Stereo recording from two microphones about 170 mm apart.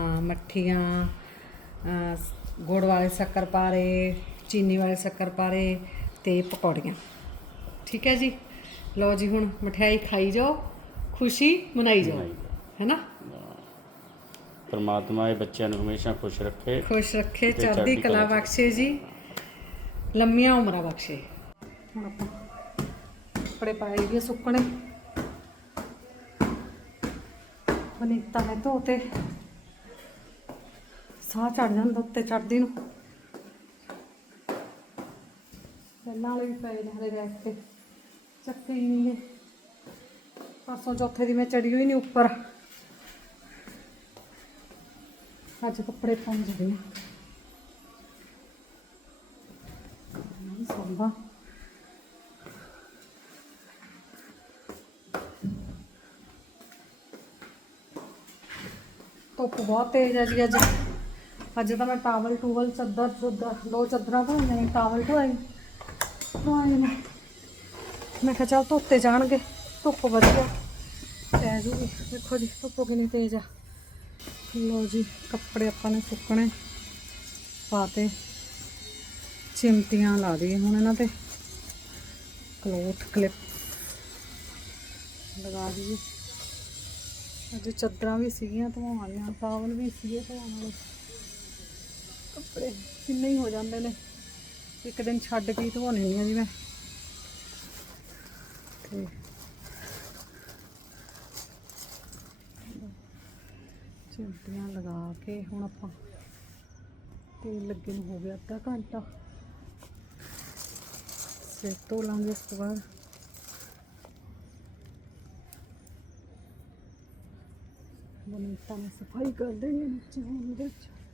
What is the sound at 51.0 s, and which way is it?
Speech, 15° left (ahead or behind).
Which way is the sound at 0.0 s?
60° left (ahead or behind).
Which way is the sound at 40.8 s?
25° left (ahead or behind).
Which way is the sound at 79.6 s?
5° right (ahead or behind).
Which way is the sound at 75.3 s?
Centre (ahead or behind).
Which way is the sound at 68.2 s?
Centre (ahead or behind).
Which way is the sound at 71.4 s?
10° left (ahead or behind).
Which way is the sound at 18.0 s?
60° left (ahead or behind).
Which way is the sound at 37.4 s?
25° left (ahead or behind).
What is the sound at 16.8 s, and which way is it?
A woman's voice, 50° left (ahead or behind).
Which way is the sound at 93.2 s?
5° left (ahead or behind).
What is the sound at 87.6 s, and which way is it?
Speech, 20° left (ahead or behind).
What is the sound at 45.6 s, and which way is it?
A woman's voice, 25° left (ahead or behind).